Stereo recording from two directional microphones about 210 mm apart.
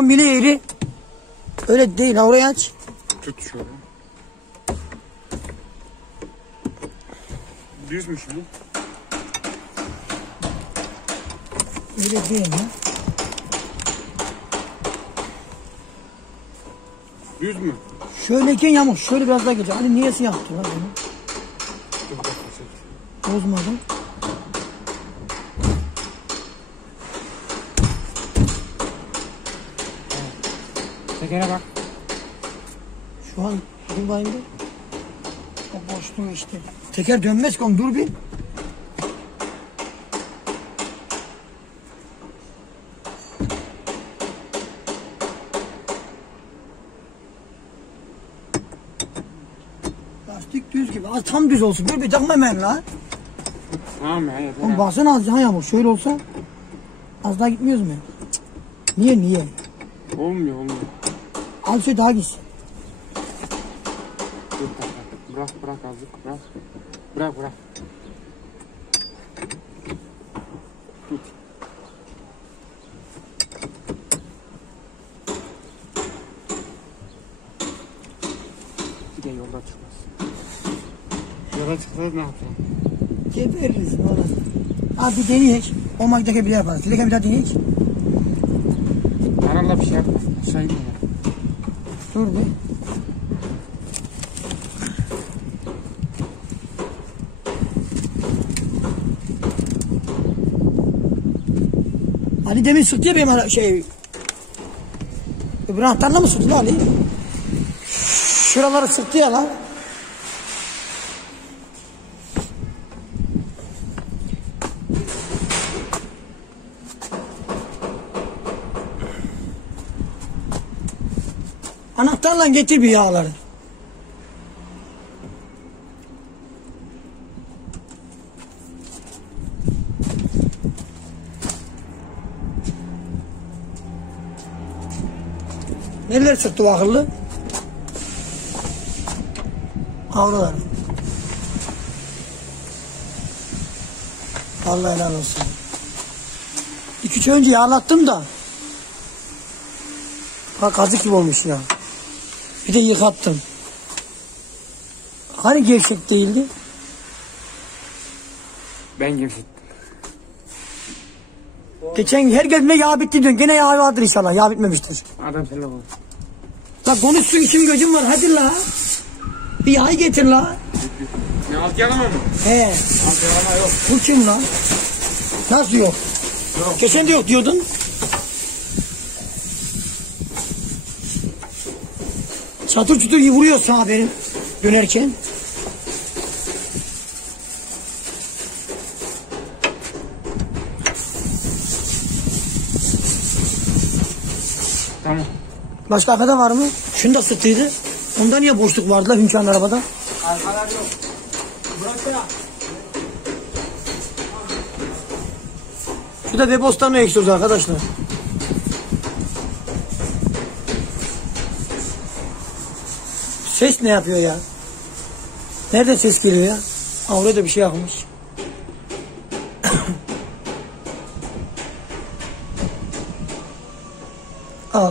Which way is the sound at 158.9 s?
45° left (ahead or behind).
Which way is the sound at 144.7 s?
20° right (ahead or behind).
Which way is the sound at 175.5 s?
35° right (ahead or behind).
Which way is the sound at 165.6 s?
45° left (ahead or behind).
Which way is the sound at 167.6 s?
50° right (ahead or behind).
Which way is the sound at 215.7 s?
10° right (ahead or behind).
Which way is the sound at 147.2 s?
20° right (ahead or behind).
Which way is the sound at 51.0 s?
35° right (ahead or behind).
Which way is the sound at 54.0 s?
20° right (ahead or behind).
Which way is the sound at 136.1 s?
35° right (ahead or behind).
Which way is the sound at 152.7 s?
25° right (ahead or behind).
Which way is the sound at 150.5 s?
15° right (ahead or behind).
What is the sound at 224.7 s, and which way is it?
A woman's voice, 15° right (ahead or behind).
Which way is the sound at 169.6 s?
35° right (ahead or behind).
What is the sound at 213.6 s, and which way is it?
Speech, 10° right (ahead or behind).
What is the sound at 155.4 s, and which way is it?
Speech, 15° right (ahead or behind).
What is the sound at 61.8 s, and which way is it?
Speech, 25° right (ahead or behind).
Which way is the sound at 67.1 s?
20° right (ahead or behind).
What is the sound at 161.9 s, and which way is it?
A man's voice, 5° left (ahead or behind).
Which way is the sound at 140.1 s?
15° right (ahead or behind).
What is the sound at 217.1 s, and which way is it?
Speech, centre (ahead or behind).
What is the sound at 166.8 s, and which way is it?
A woman's voice, 25° right (ahead or behind).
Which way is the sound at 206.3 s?
10° right (ahead or behind).